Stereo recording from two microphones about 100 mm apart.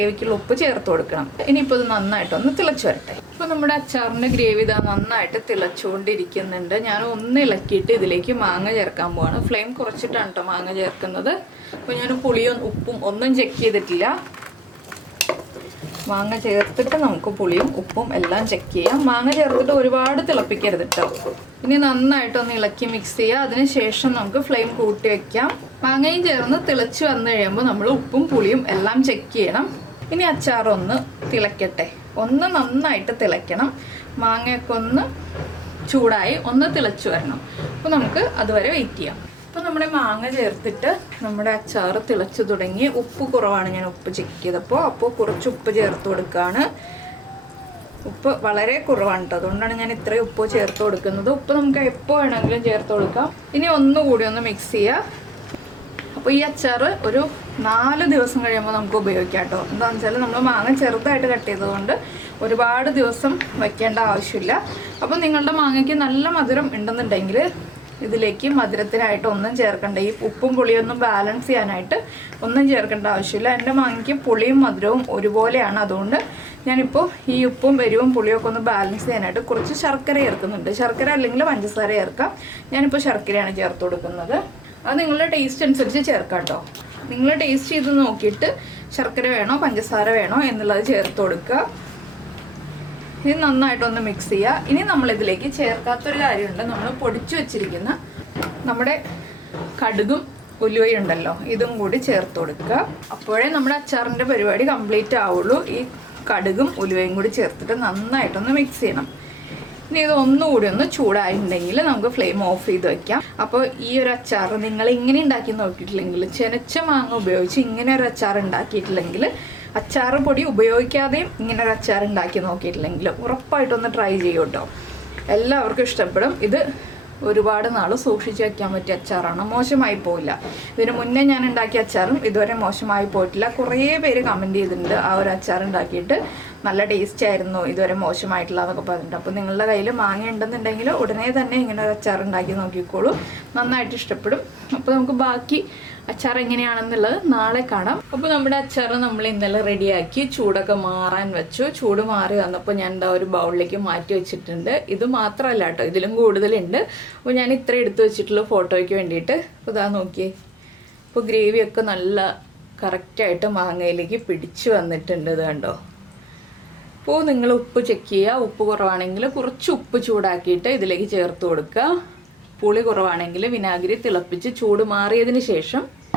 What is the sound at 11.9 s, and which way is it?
A woman's voice, 35° right (ahead or behind).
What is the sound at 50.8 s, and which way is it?
Speech, 50° right (ahead or behind).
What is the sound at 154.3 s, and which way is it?
Speech, 50° right (ahead or behind).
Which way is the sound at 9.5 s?
55° right (ahead or behind).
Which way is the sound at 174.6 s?
55° right (ahead or behind).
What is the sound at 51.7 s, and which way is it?
Speech, 60° right (ahead or behind).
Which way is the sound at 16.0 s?
30° right (ahead or behind).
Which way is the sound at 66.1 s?
30° right (ahead or behind).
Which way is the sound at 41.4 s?
35° right (ahead or behind).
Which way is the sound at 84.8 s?
30° right (ahead or behind).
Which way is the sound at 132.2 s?
30° right (ahead or behind).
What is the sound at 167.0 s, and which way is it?
Speech, 35° right (ahead or behind).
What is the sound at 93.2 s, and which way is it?
A woman's voice, 25° right (ahead or behind).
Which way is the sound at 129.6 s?
30° right (ahead or behind).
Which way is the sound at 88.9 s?
30° right (ahead or behind).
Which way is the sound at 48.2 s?
25° right (ahead or behind).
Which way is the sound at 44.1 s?
35° right (ahead or behind).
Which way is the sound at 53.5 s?
25° right (ahead or behind).